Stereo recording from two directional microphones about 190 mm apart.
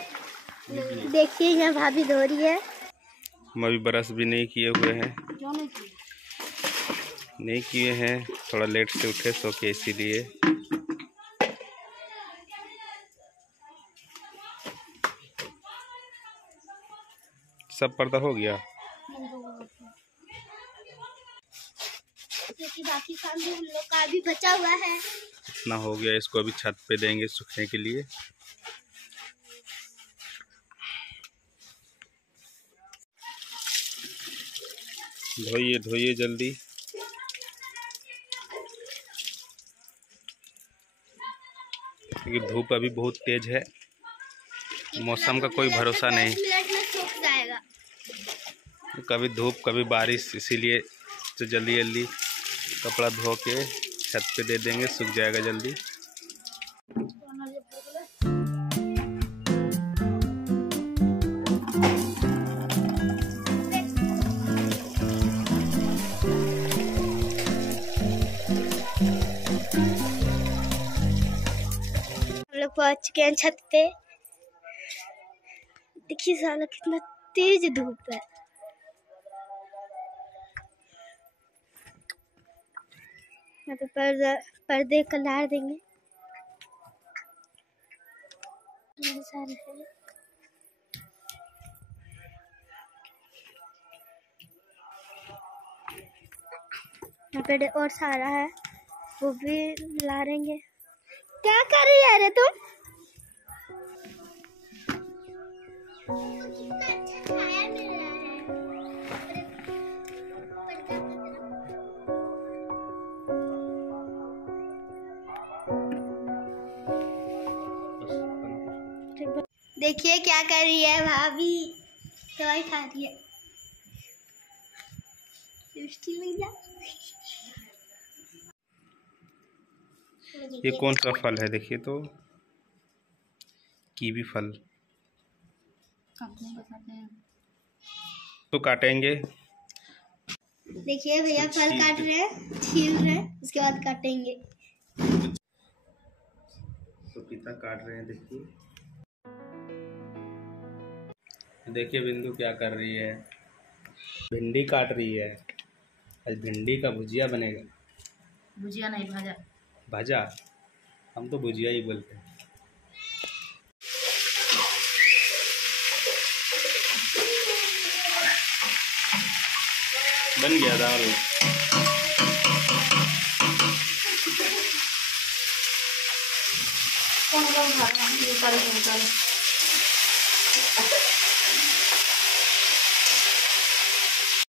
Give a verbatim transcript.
देखिए यहाँ भाभी धो रही है। हम अभी ब्रश भी नहीं किए हुए हैं, नहीं किए हैं, थोड़ा लेट से उठे सो के इसीलिए। सब पर्दा हो गया, बाकी काम भी हम लोग का भी बचा हुआ है। इतना हो गया, इसको अभी छत पे देंगे सूखने के लिए। धोइए धोइए जल्दी। क्योंकि धूप अभी बहुत तेज है, मौसम का कोई भरोसा नहीं, कभी धूप कभी बारिश, इसीलिए तो जल्दी जल्दी कपड़ा धो के छत पे दे देंगे, सूख जाएगा जल्दी। हम लोग पहुंच चुके हैं छत पे। देखिए साला कितना तेज धूप है। यहाँ पे पर्दा पर्दे कलर देंगे। सारे है। यहाँ पे और सारा है, वो भी ला देंगे। क्या कर रही है रे तुम? देखिए क्या कर रही है भाभी, दवाई खा रही है। ये कौन सा फल है? देखिए तो, कीवी फल। तो काटेंगे। देखिए भैया फल काट रहे हैं, छील रहे हैं, उसके बाद काटेंगे। तो पिता काट रहे हैं। देखिए देखिए बिंदु क्या कर रही है, भिंडी काट रही है। आज भिंडी का भुजिया बनेगा। भुजिया नहीं, भाजा। भाजा? हम तो भुजिया ही बोलते हैं। बन गया दाल। कौन कौन खा रहा है? ऊपर ऊपर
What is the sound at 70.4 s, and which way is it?
Music, 20° right (ahead or behind).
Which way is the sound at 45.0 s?
5° right (ahead or behind).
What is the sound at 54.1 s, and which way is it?
Speech, 5° left (ahead or behind).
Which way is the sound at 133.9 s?
Centre (ahead or behind).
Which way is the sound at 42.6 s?
5° left (ahead or behind).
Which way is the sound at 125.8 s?
20° right (ahead or behind).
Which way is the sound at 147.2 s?
Centre (ahead or behind).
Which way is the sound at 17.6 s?
15° right (ahead or behind).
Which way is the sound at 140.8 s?
45° right (ahead or behind).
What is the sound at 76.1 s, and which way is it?
A woman's voice, centre (ahead or behind).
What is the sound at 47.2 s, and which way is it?
A child's voice, 45° right (ahead or behind).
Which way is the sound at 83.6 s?
5° left (ahead or behind).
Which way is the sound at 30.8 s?
5° right (ahead or behind).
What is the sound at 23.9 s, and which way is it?
A child's voice, 55° right (ahead or behind).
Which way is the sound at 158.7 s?
20° right (ahead or behind).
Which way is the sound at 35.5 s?
Centre (ahead or behind).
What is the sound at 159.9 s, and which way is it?
Speech, 25° left (ahead or behind).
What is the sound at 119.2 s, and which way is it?
A child's voice, 15° right (ahead or behind).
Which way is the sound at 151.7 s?
30° left (ahead or behind).